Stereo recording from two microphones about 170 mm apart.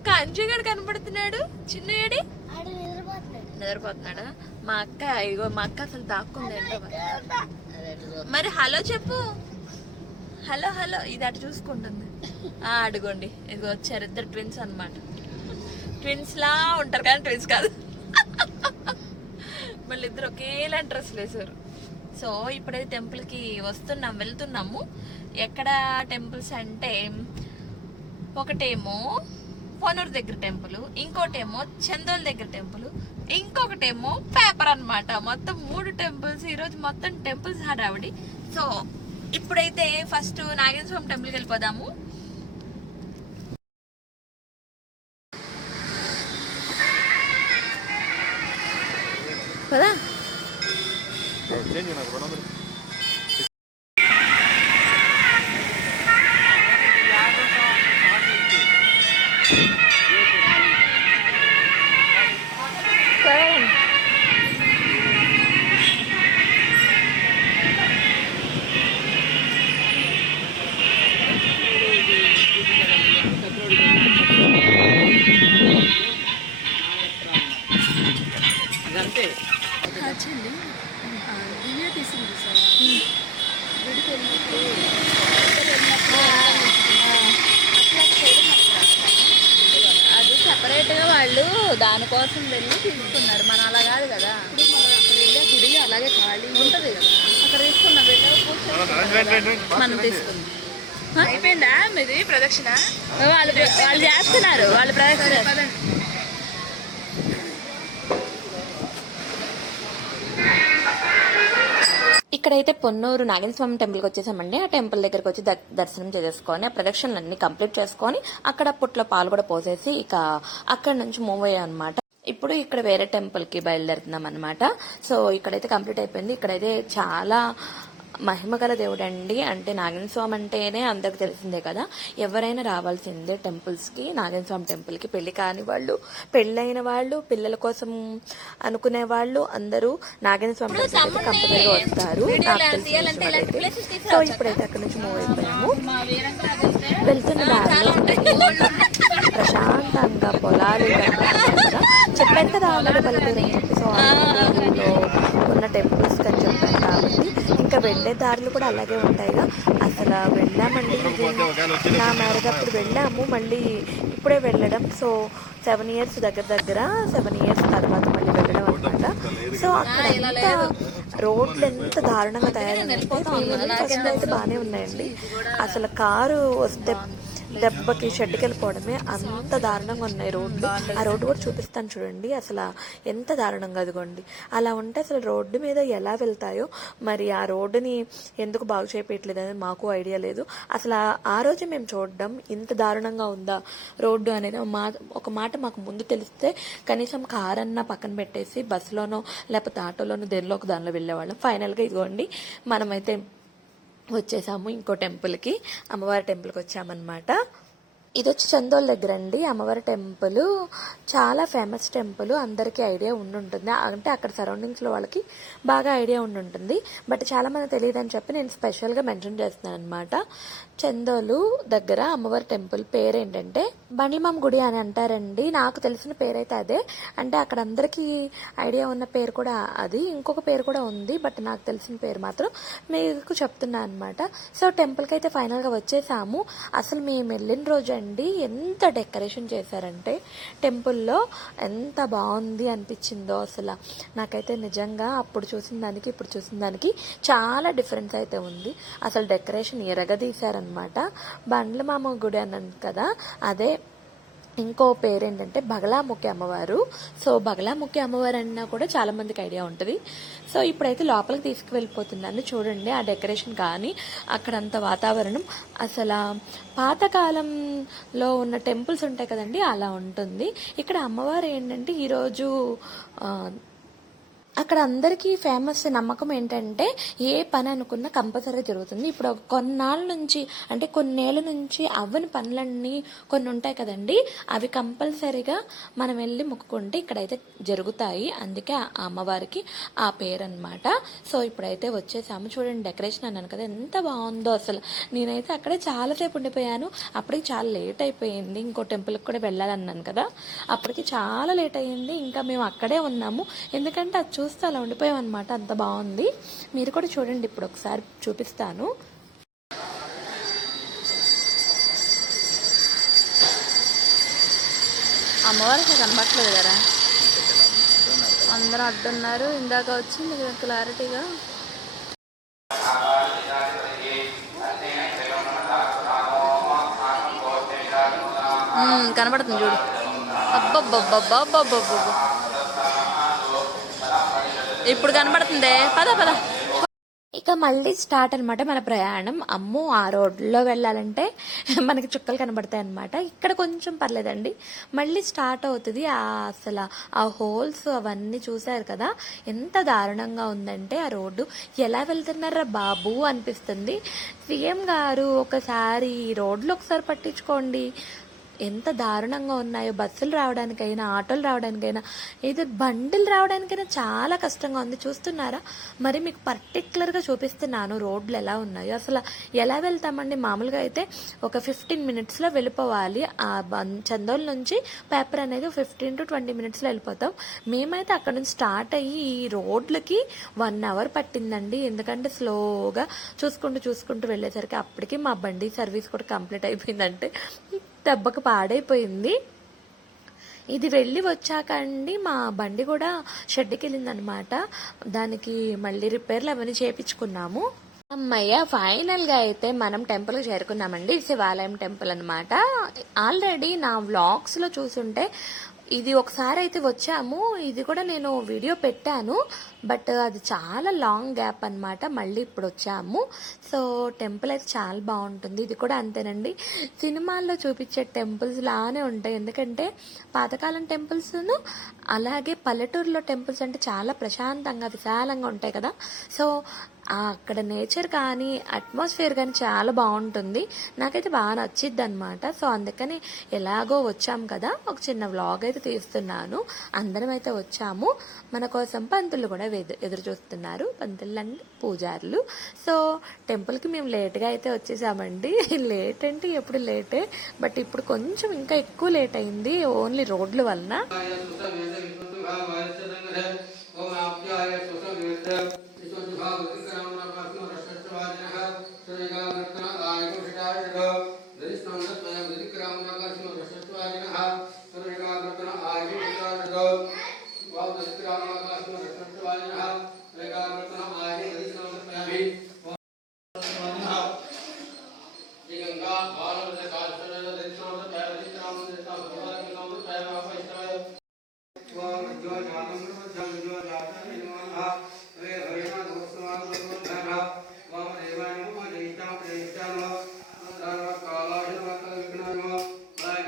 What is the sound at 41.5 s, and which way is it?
Speech, centre (ahead or behind).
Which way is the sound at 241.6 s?
15° right (ahead or behind).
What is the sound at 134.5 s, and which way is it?
A woman's voice, centre (ahead or behind).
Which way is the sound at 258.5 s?
5° left (ahead or behind).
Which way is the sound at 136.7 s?
Centre (ahead or behind).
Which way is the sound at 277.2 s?
10° right (ahead or behind).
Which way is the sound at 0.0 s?
Centre (ahead or behind).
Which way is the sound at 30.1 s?
5° left (ahead or behind).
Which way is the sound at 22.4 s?
Centre (ahead or behind).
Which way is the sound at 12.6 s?
Centre (ahead or behind).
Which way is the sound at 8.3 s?
Centre (ahead or behind).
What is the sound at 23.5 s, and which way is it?
Speech, centre (ahead or behind).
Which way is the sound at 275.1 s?
10° right (ahead or behind).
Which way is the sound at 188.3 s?
10° right (ahead or behind).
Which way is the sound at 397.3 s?
10° right (ahead or behind).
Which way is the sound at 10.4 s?
5° left (ahead or behind).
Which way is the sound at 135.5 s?
15° right (ahead or behind).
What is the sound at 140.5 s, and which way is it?
A woman's voice, centre (ahead or behind).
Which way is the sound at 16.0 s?
Centre (ahead or behind).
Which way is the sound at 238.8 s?
Centre (ahead or behind).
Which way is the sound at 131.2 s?
10° right (ahead or behind).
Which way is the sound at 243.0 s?
Centre (ahead or behind).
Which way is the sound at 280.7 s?
20° right (ahead or behind).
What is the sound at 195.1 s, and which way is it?
A woman's voice, 5° right (ahead or behind).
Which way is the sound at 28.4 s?
5° left (ahead or behind).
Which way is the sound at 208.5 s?
15° right (ahead or behind).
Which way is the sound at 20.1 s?
Centre (ahead or behind).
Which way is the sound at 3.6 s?
5° left (ahead or behind).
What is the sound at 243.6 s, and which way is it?
Speech, 15° left (ahead or behind).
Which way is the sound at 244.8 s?
15° right (ahead or behind).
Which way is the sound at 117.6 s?
15° right (ahead or behind).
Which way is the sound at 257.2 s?
5° left (ahead or behind).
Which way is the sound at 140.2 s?
10° right (ahead or behind).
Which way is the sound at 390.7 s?
10° right (ahead or behind).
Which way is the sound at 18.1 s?
Centre (ahead or behind).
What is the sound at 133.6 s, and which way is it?
Speech, 15° right (ahead or behind).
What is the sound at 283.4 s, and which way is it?
A woman's voice, centre (ahead or behind).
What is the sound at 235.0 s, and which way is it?
A woman's voice, 15° right (ahead or behind).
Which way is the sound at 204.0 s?
Centre (ahead or behind).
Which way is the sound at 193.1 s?
15° right (ahead or behind).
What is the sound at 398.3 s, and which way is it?
A woman's voice, 25° right (ahead or behind).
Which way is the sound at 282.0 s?
15° right (ahead or behind).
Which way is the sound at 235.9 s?
15° right (ahead or behind).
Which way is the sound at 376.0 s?
5° right (ahead or behind).